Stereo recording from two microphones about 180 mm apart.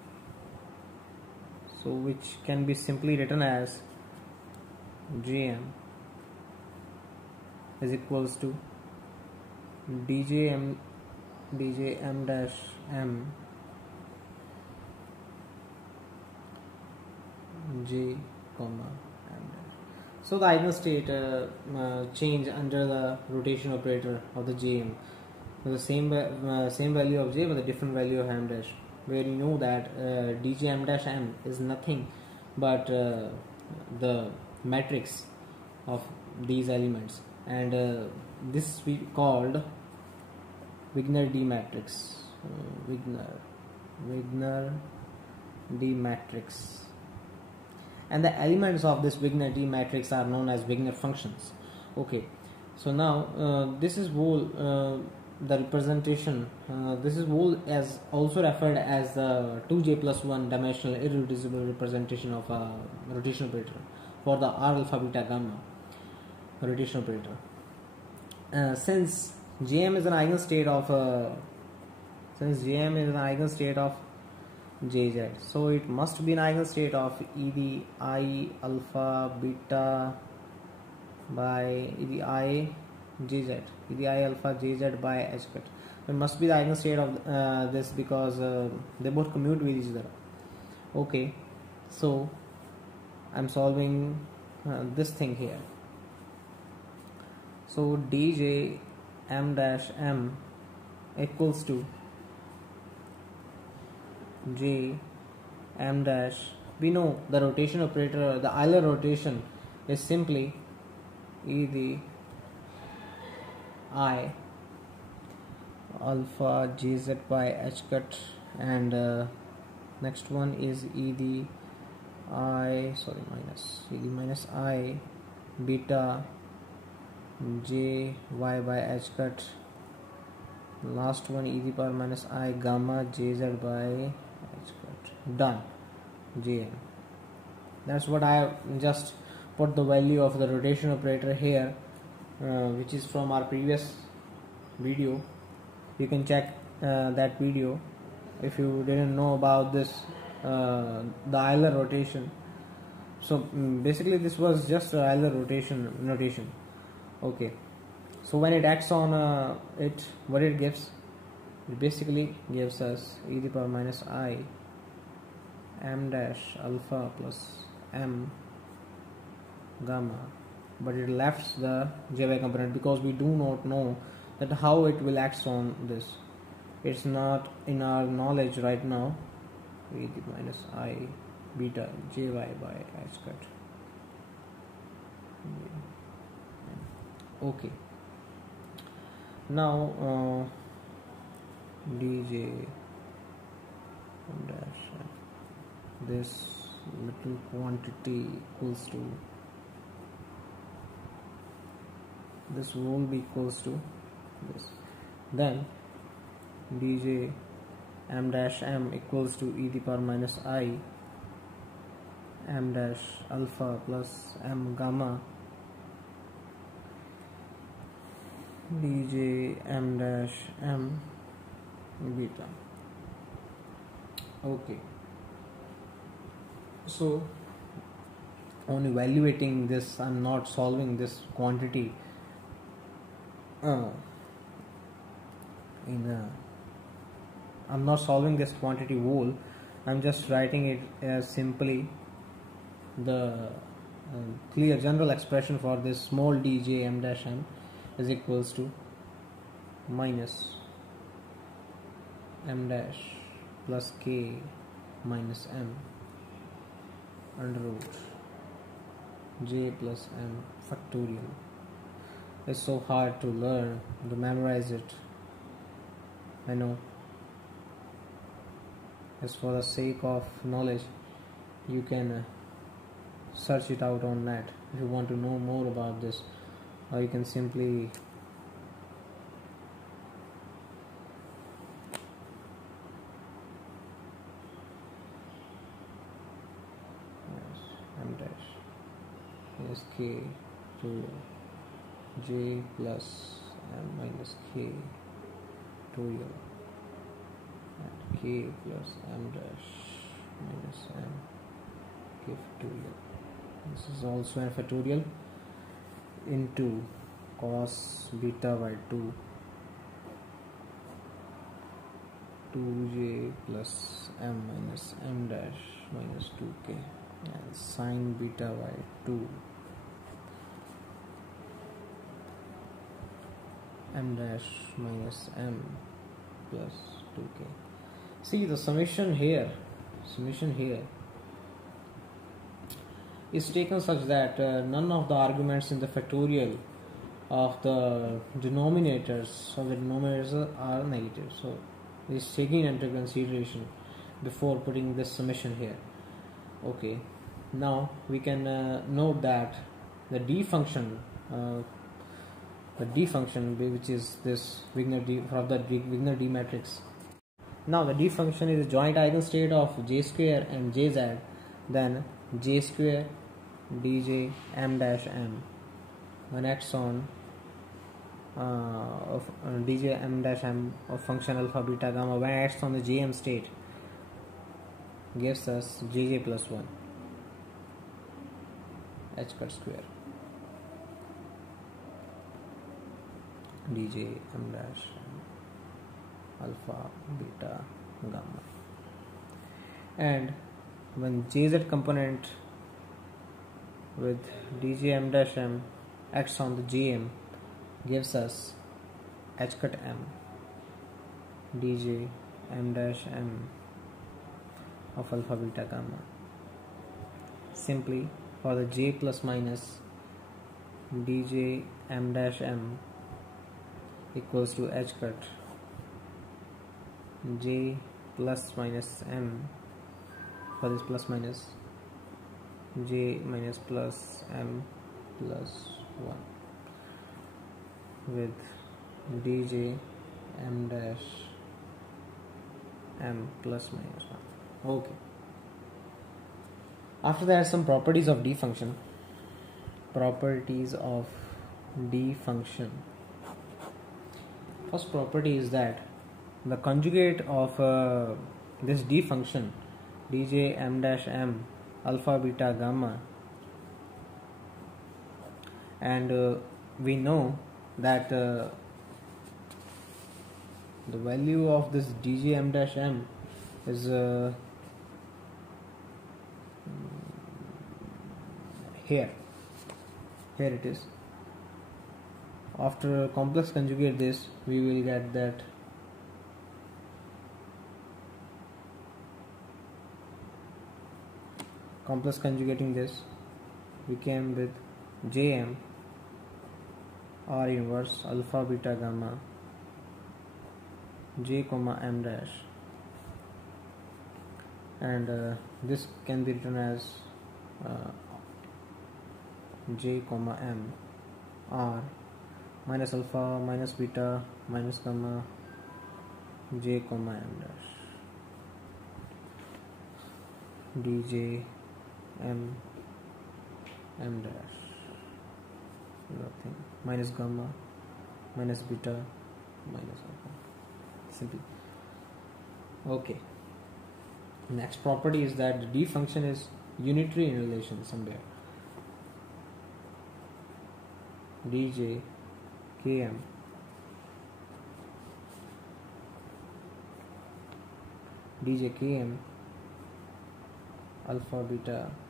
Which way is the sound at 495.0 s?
20° right (ahead or behind).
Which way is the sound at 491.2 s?
15° right (ahead or behind).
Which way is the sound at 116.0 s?
30° right (ahead or behind).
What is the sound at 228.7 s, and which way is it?
Speech, 20° right (ahead or behind).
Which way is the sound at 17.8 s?
20° right (ahead or behind).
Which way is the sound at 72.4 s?
15° right (ahead or behind).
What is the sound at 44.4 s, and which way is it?
Speech, 20° right (ahead or behind).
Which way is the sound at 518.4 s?
10° right (ahead or behind).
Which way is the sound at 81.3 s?
20° right (ahead or behind).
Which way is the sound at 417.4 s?
15° right (ahead or behind).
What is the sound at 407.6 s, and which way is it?
Speech, 10° right (ahead or behind).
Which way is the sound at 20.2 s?
20° right (ahead or behind).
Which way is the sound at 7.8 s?
15° right (ahead or behind).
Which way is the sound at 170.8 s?
15° right (ahead or behind).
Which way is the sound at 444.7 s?
25° right (ahead or behind).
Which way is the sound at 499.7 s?
15° right (ahead or behind).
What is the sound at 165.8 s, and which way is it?
Speech, 15° right (ahead or behind).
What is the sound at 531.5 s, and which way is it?
Speech, 25° right (ahead or behind).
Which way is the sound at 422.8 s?
15° right (ahead or behind).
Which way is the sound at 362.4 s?
20° right (ahead or behind).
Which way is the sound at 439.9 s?
15° right (ahead or behind).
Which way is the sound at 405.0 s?
15° right (ahead or behind).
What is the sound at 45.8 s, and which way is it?
Speech, 20° right (ahead or behind).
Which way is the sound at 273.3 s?
20° right (ahead or behind).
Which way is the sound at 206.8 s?
15° right (ahead or behind).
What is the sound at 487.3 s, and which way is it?
Speech, 15° right (ahead or behind).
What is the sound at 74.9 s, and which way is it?
Speech, 20° right (ahead or behind).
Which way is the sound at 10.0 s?
15° right (ahead or behind).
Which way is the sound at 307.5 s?
15° right (ahead or behind).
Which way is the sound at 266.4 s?
20° right (ahead or behind).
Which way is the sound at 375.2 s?
25° right (ahead or behind).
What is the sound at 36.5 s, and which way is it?
Speech, 25° right (ahead or behind).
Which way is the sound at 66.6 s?
25° right (ahead or behind).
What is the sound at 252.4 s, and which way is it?
Speech, 25° right (ahead or behind).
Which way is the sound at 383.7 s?
20° right (ahead or behind).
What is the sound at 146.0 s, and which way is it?
Speech, 15° right (ahead or behind).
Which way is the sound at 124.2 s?
20° right (ahead or behind).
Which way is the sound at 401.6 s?
20° right (ahead or behind).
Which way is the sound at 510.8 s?
15° right (ahead or behind).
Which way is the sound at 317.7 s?
20° right (ahead or behind).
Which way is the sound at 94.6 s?
20° right (ahead or behind).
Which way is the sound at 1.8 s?
15° right (ahead or behind).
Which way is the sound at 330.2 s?
25° right (ahead or behind).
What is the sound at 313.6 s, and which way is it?
Speech, 35° right (ahead or behind).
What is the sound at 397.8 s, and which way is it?
Speech, 25° right (ahead or behind).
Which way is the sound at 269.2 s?
20° right (ahead or behind).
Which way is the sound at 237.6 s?
20° right (ahead or behind).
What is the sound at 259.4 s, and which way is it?
Speech, 25° right (ahead or behind).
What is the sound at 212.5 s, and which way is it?
Speech, 15° right (ahead or behind).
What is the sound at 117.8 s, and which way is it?
Speech, 25° right (ahead or behind).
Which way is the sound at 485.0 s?
15° right (ahead or behind).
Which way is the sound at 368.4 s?
15° right (ahead or behind).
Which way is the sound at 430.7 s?
25° right (ahead or behind).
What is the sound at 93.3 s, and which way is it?
Speech, 20° right (ahead or behind).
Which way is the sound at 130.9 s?
20° right (ahead or behind).